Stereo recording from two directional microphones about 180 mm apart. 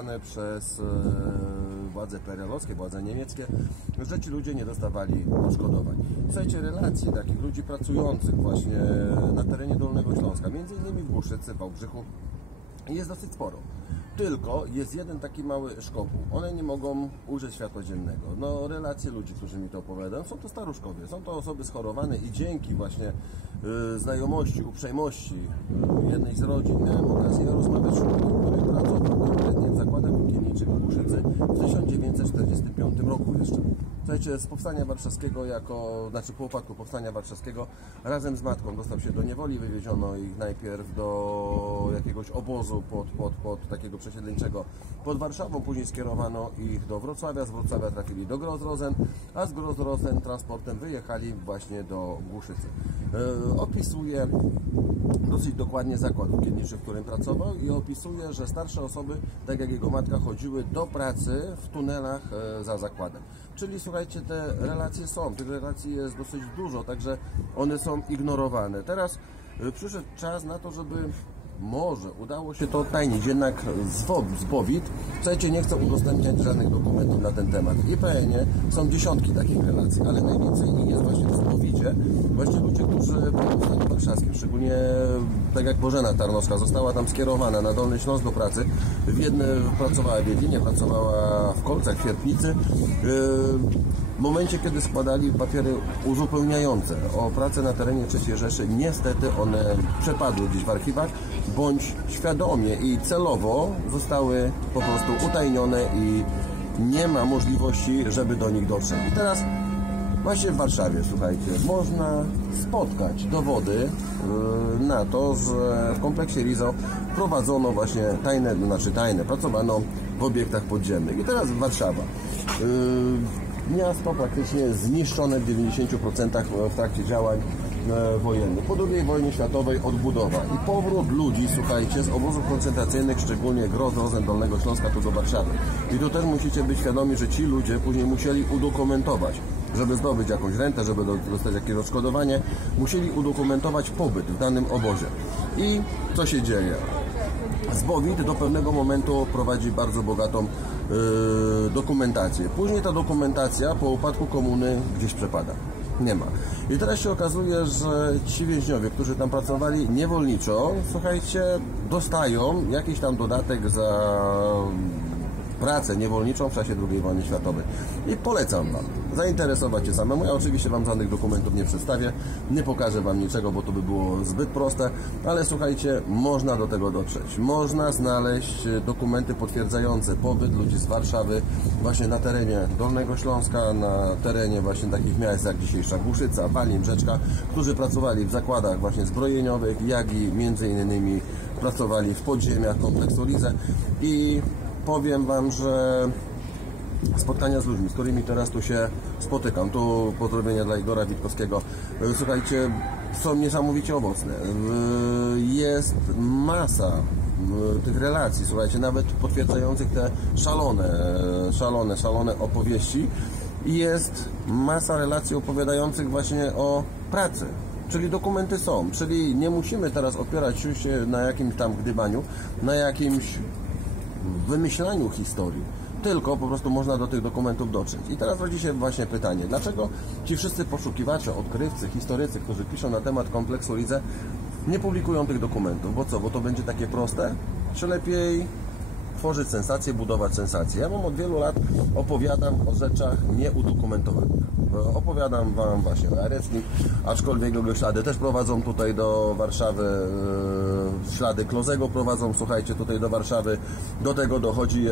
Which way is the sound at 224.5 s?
20° left (ahead or behind).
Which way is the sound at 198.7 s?
15° left (ahead or behind).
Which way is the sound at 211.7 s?
15° left (ahead or behind).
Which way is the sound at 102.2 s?
15° left (ahead or behind).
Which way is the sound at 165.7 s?
20° left (ahead or behind).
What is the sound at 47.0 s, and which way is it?
A man's voice, 20° left (ahead or behind).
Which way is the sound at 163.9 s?
20° left (ahead or behind).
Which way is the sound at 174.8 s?
20° left (ahead or behind).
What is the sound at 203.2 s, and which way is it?
Speech, 15° left (ahead or behind).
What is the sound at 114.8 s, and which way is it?
Speech, 20° left (ahead or behind).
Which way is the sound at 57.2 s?
20° left (ahead or behind).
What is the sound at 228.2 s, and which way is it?
A man's voice, 20° left (ahead or behind).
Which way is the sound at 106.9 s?
15° left (ahead or behind).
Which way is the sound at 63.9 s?
25° left (ahead or behind).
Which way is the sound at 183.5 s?
25° left (ahead or behind).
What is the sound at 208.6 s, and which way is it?
Speech, 15° left (ahead or behind).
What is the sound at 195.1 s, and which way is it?
Speech, 20° left (ahead or behind).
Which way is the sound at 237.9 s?
15° left (ahead or behind).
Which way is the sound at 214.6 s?
15° left (ahead or behind).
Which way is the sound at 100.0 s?
15° left (ahead or behind).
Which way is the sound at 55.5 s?
20° left (ahead or behind).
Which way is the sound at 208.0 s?
15° left (ahead or behind).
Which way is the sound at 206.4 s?
20° left (ahead or behind).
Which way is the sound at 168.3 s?
20° left (ahead or behind).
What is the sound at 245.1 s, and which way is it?
Speech, 15° left (ahead or behind).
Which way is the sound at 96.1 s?
15° left (ahead or behind).